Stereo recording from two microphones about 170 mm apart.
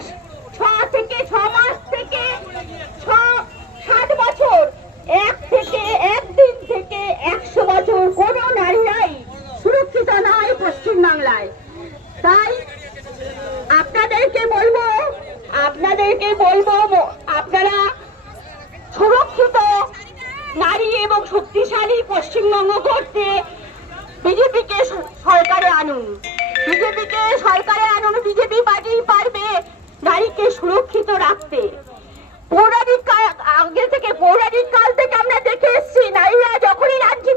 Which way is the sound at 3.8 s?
30° right (ahead or behind).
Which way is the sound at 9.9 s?
70° right (ahead or behind).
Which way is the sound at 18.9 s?
45° right (ahead or behind).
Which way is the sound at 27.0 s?
50° right (ahead or behind).